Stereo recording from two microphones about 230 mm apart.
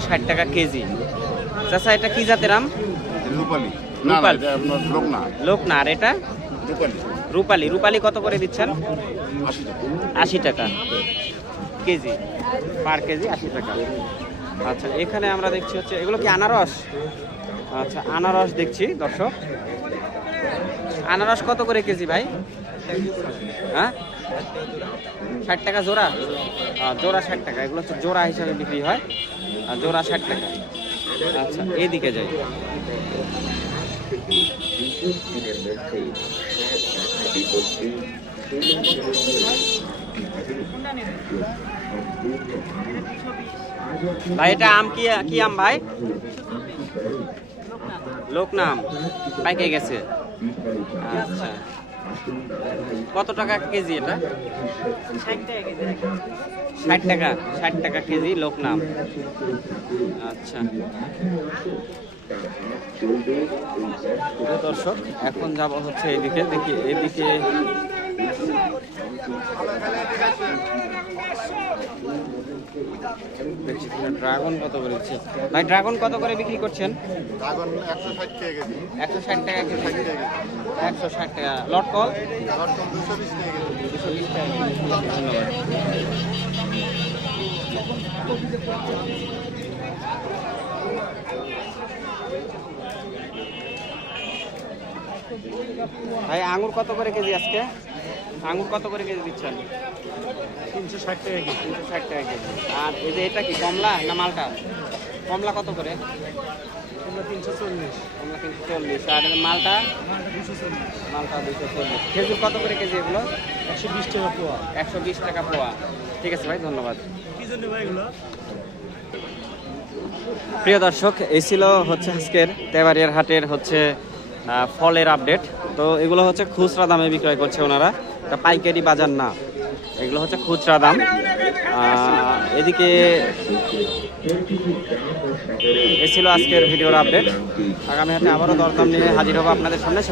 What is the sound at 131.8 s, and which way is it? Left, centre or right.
A man's voice, centre.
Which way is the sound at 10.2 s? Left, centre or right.
Centre.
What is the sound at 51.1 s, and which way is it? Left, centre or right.
A man's voice, centre.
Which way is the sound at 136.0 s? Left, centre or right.
Centre.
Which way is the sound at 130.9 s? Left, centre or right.
Left.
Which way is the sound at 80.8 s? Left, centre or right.
Centre.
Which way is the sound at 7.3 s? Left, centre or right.
Centre.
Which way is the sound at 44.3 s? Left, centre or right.
Centre.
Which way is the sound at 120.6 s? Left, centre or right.
Centre.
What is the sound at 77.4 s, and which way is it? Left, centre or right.
A man's voice, centre.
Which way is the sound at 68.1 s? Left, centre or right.
Right.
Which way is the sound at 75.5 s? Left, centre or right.
Centre.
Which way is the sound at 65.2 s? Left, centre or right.
Centre.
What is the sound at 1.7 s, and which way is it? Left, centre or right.
Speech, centre.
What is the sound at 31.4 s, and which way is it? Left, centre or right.
Speech, left.